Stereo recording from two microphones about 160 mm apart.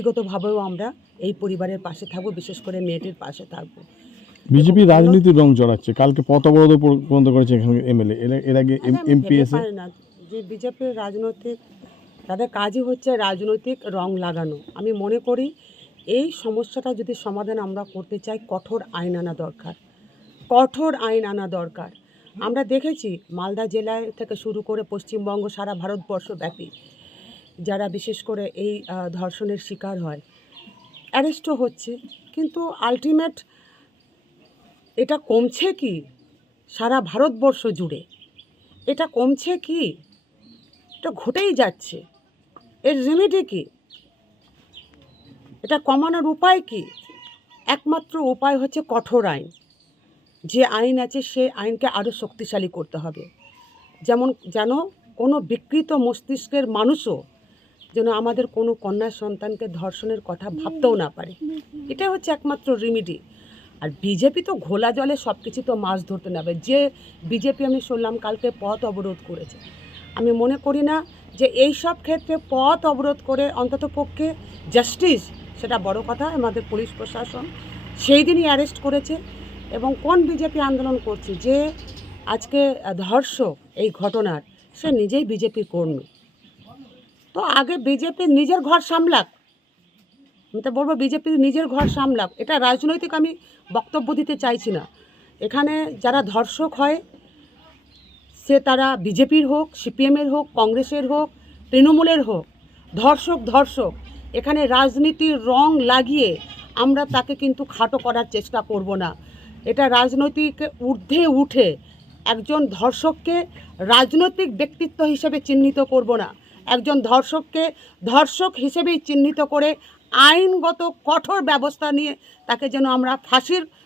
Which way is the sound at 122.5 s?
35° left (ahead or behind).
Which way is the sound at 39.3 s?
10° left (ahead or behind).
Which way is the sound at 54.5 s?
10° left (ahead or behind).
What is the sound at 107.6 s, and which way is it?
Speech, 10° left (ahead or behind).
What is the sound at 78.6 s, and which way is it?
A woman's voice, 10° left (ahead or behind).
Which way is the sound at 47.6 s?
10° left (ahead or behind).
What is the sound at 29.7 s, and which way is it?
Speech, 5° right (ahead or behind).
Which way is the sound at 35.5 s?
10° left (ahead or behind).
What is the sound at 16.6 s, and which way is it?
Speech, 10° left (ahead or behind).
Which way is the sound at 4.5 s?
50° left (ahead or behind).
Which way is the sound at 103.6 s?
35° left (ahead or behind).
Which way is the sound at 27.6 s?
10° left (ahead or behind).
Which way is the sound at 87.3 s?
10° left (ahead or behind).